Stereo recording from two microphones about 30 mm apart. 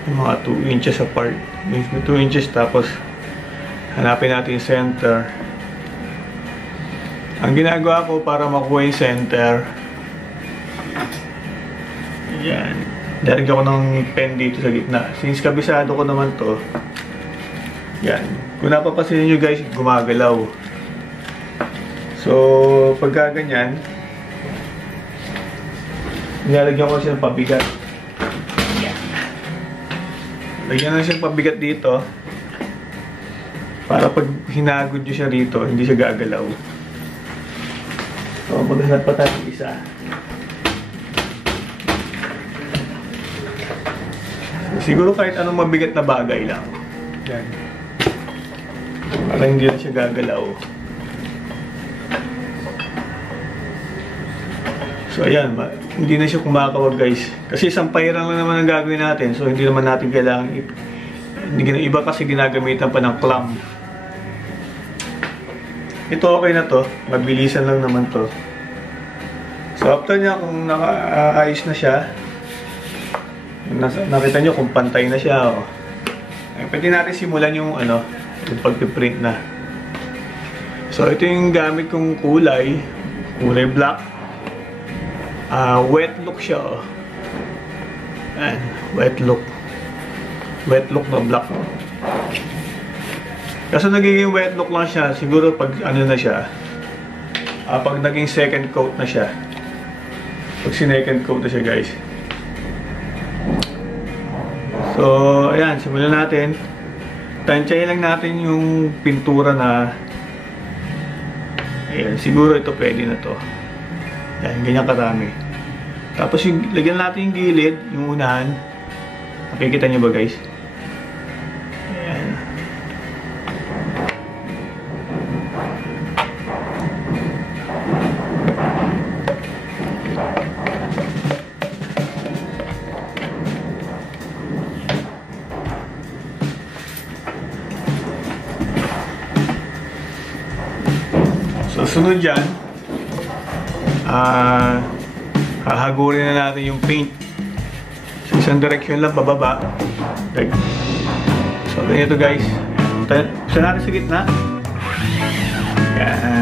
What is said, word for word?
mga two inches apart. two inches, tapos hanapin natin yung center. Ang ginagawa ko para makuha yung center, yan, lalagyan ko ng pen dito sa gitna. Since kabisado ko naman to, yan, kung napapasin nyo guys, gumagalaw. So pagka ganyan, nilalagyan ko siya ng pabigat. Yan, lagyan na siya ng pabigat dito para pag hinagod nyo siya rito, hindi siya gagalaw. So, maghanap pa tayo isa. Siguro kahit anong mabigat na bagay lang. Yan. Para hindi na siya gagalaw. So, ayan. Hindi na siya kumakawag, guys. Kasi isang pairang lang naman ang gagawin natin. So, hindi naman natin kailangan. Hindi, iba kasi ginagamitan pa ng clamp. Ito okay na to. Mabilisan lang naman to. So after niya, kung nakaayos na siya, nakita nyo kung pantay na siya. Oh. Ay, pwede natin simulan yung, ano, yung pag-print na. So ito yung gamit kong kulay. Kulay black. Uh, wet look siya. Oh. Ayan, wet look. Wet look na black. Oh. Kaso nagiging wet look lang siya, siguro pag ano na siya, uh, pag naging second coat na siya. Pag sinecond coat na siya guys. So, ayan, simulan natin. Tansyahin lang natin yung pintura na, ayan, siguro ito pwede na to. Ayan, ganyan karami. Tapos yung, lagyan natin yung gilid, yung unahan. Nakikita nyo ba guys? So, sunod dyan, uh, hahagurin na natin yung paint. So, isang direction lang, pababa. Okay. So, ganyan ito guys. Punta natin sa gitna. Yan.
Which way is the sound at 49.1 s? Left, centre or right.
Centre.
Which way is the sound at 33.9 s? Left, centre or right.
Centre.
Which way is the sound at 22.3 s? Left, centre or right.
Centre.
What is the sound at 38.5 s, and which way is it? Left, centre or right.
Speech, centre.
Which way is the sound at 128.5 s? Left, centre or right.
Centre.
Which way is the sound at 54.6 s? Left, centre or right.
Centre.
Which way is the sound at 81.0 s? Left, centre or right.
Centre.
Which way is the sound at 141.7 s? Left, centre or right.
Centre.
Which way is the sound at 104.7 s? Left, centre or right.
Centre.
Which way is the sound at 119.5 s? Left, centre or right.
Centre.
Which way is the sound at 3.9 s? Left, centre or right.
Centre.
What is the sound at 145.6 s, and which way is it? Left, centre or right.
Speech, centre.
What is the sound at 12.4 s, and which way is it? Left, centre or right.
A man's voice, centre.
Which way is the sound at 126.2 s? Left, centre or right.
Centre.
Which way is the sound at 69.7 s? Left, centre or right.
Centre.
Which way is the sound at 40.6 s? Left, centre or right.
Right.